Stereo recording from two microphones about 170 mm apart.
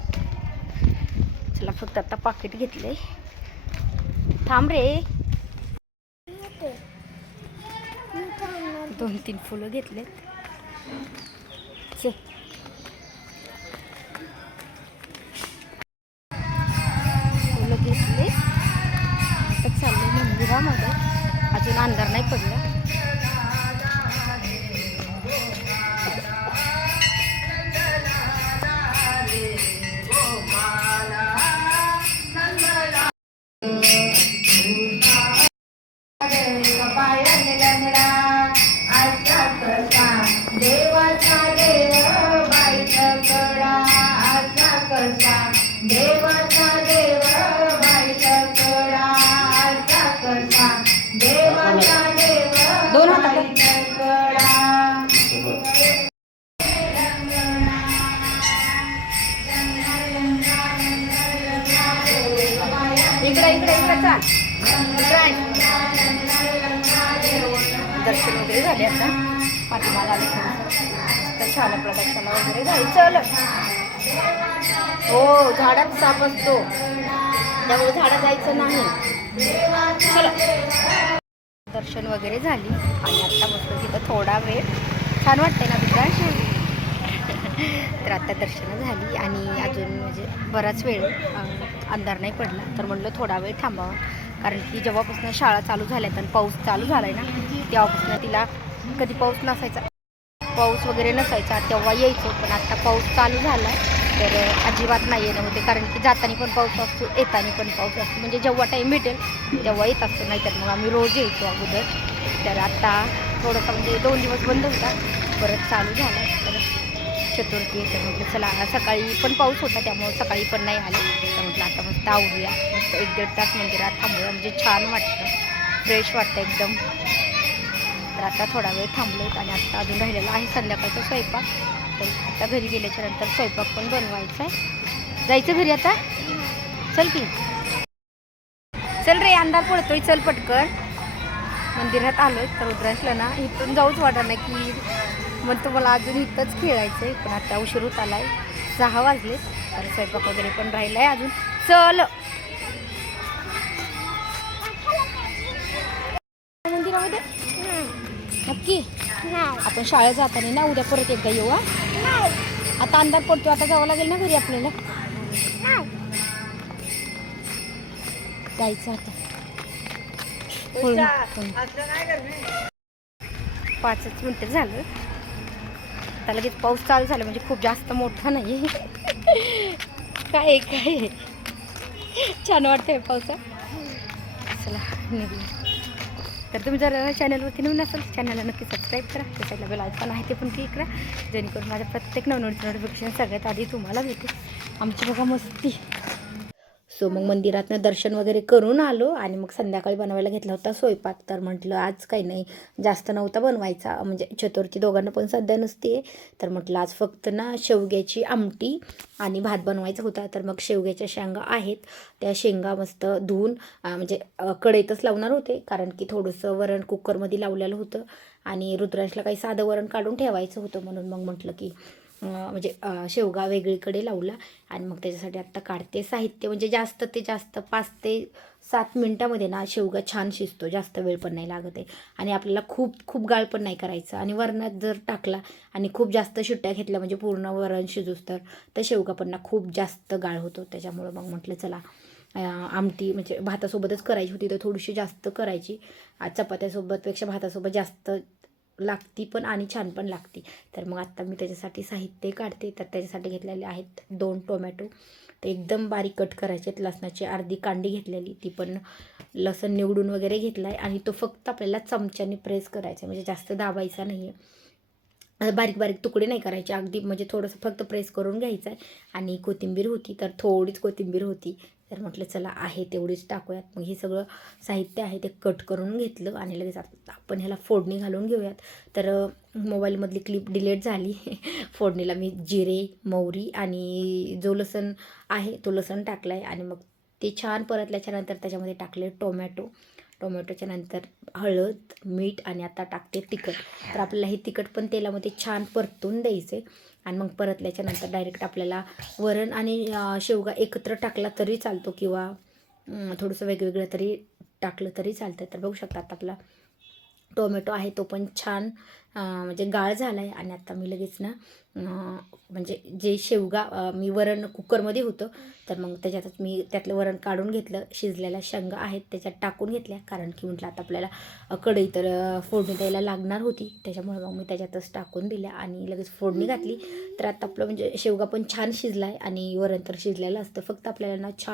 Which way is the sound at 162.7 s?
35° left (ahead or behind).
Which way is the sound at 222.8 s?
15° right (ahead or behind).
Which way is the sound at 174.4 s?
10° left (ahead or behind).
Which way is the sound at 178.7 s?
Centre (ahead or behind).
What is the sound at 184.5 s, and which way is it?
Music, 5° left (ahead or behind).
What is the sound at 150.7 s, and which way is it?
Speech, 10° left (ahead or behind).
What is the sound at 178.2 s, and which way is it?
Speech, 25° left (ahead or behind).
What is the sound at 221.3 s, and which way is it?
Speech, 15° right (ahead or behind).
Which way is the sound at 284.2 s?
10° right (ahead or behind).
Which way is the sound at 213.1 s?
15° right (ahead or behind).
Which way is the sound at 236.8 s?
15° right (ahead or behind).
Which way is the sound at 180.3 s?
35° left (ahead or behind).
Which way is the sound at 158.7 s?
30° left (ahead or behind).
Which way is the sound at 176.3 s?
10° left (ahead or behind).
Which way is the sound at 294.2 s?
10° right (ahead or behind).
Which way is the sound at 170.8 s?
45° left (ahead or behind).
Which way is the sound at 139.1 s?
10° left (ahead or behind).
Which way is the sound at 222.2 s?
Centre (ahead or behind).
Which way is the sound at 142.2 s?
15° left (ahead or behind).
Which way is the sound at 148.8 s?
15° left (ahead or behind).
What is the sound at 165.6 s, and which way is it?
Jingle bell, 20° left (ahead or behind).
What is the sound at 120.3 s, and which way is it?
Speech, centre (ahead or behind).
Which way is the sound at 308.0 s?
10° right (ahead or behind).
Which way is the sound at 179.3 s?
30° left (ahead or behind).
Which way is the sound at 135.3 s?
5° left (ahead or behind).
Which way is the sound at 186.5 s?
10° left (ahead or behind).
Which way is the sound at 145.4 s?
15° left (ahead or behind).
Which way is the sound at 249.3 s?
10° right (ahead or behind).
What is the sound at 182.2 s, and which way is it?
Speech, 40° left (ahead or behind).